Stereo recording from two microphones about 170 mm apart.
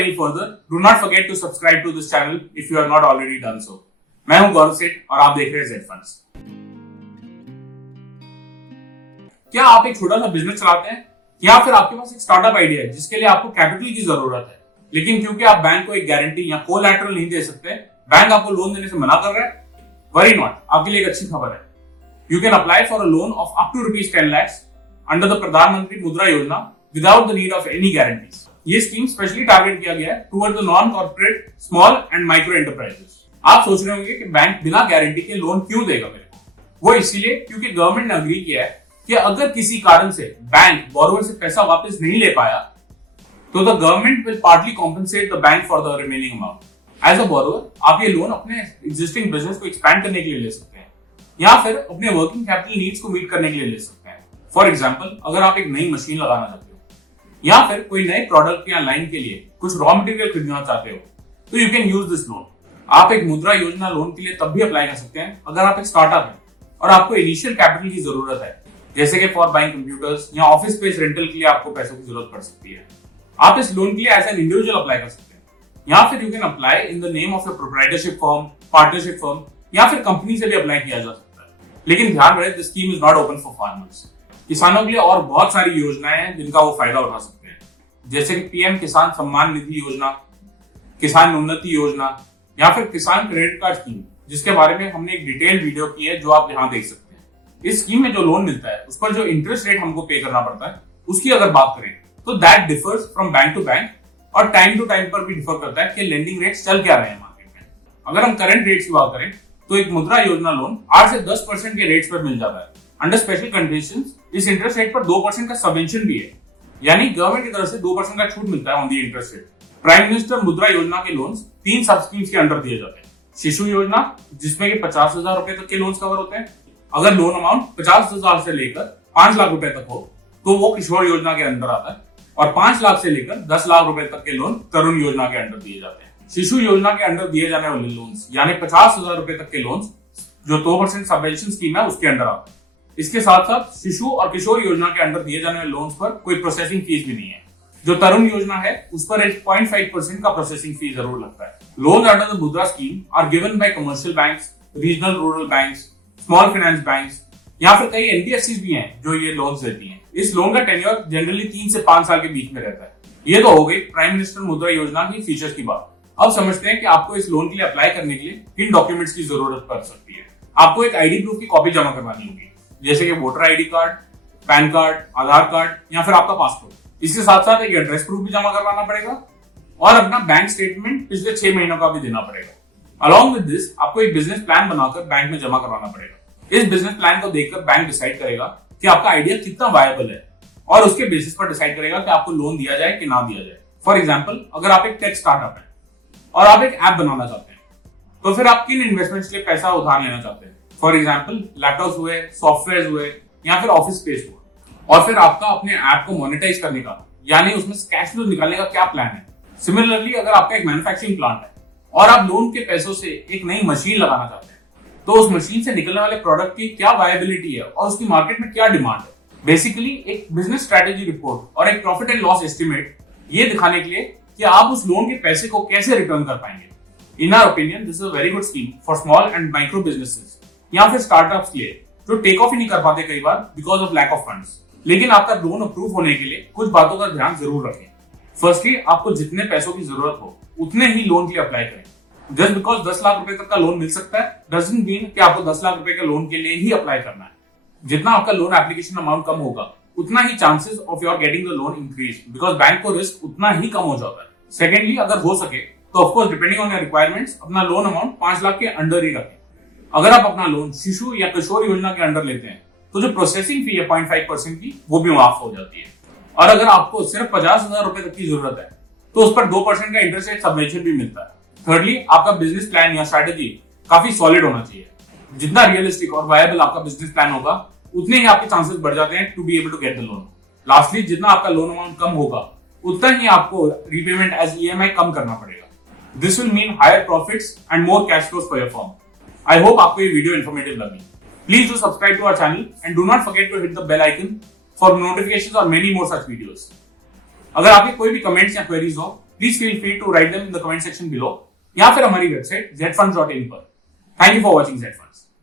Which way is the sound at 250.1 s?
20° left (ahead or behind).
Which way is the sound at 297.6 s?
20° left (ahead or behind).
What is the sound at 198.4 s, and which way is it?
A man's voice, 20° left (ahead or behind).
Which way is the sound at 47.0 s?
20° left (ahead or behind).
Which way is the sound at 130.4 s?
20° left (ahead or behind).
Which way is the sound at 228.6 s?
20° left (ahead or behind).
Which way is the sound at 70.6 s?
20° left (ahead or behind).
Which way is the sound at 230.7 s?
20° left (ahead or behind).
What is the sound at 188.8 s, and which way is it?
A man's voice, 20° left (ahead or behind).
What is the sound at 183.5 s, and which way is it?
A man's voice, 20° left (ahead or behind).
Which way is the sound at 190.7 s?
20° left (ahead or behind).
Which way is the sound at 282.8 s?
20° left (ahead or behind).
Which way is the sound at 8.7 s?
55° right (ahead or behind).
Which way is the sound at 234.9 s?
20° left (ahead or behind).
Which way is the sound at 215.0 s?
20° left (ahead or behind).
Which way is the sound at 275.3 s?
20° left (ahead or behind).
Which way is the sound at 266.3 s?
20° left (ahead or behind).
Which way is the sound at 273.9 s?
20° left (ahead or behind).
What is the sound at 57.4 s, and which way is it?
A man's voice, 20° left (ahead or behind).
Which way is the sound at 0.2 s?
20° left (ahead or behind).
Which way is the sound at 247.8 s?
20° left (ahead or behind).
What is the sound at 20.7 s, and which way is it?
A man's voice, 20° left (ahead or behind).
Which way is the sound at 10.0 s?
20° left (ahead or behind).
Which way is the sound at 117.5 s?
20° left (ahead or behind).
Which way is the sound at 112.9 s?
20° left (ahead or behind).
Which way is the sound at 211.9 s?
20° left (ahead or behind).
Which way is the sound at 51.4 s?
20° left (ahead or behind).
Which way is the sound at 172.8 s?
20° left (ahead or behind).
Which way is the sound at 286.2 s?
20° left (ahead or behind).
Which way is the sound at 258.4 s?
20° left (ahead or behind).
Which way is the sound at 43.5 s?
20° left (ahead or behind).